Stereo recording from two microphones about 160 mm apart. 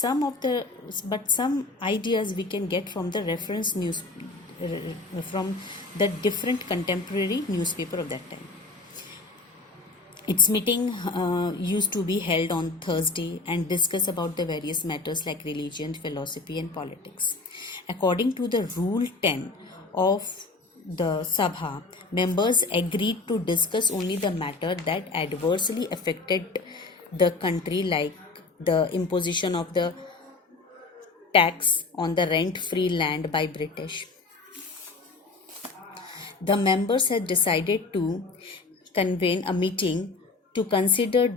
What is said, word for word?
some of the but some ideas we can get from the reference news uh, from the different contemporary newspaper of that time. Its meeting uh, used to be held on Thursday and discuss about the various matters like religion, philosophy and politics. According to the Rule ten of the Sabha, members agreed to discuss only the matter that adversely affected the country, like the imposition of the tax on the rent-free land by British. The members had decided to convene a meeting to consider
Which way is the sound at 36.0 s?
30° left (ahead or behind).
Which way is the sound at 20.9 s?
25° left (ahead or behind).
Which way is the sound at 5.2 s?
30° left (ahead or behind).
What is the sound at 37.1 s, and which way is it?
A woman's voice, 30° left (ahead or behind).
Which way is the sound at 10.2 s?
30° left (ahead or behind).